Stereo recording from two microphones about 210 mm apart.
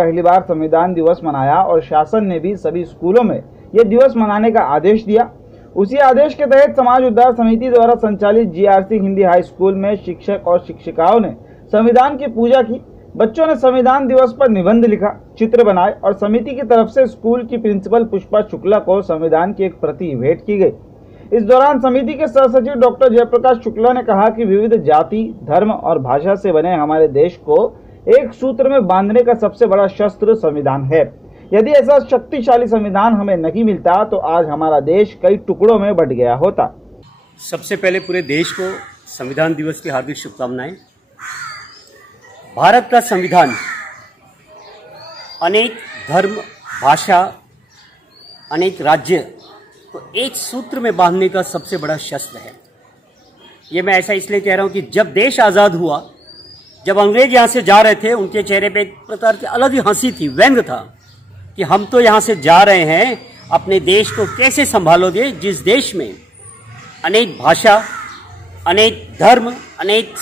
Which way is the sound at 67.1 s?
5° left (ahead or behind).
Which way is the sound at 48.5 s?
15° left (ahead or behind).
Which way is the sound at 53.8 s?
10° left (ahead or behind).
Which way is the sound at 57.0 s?
15° left (ahead or behind).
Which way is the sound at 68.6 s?
20° left (ahead or behind).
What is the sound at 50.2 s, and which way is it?
A man's voice, 10° left (ahead or behind).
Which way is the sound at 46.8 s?
10° left (ahead or behind).